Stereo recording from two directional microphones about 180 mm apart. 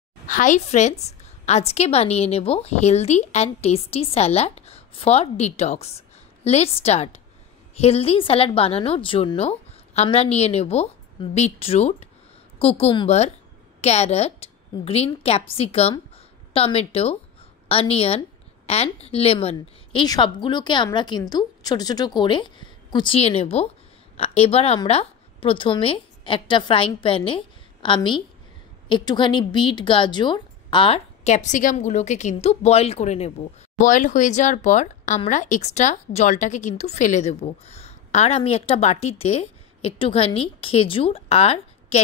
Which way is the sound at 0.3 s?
45° left (ahead or behind).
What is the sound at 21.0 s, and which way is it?
A woman's voice, 25° left (ahead or behind).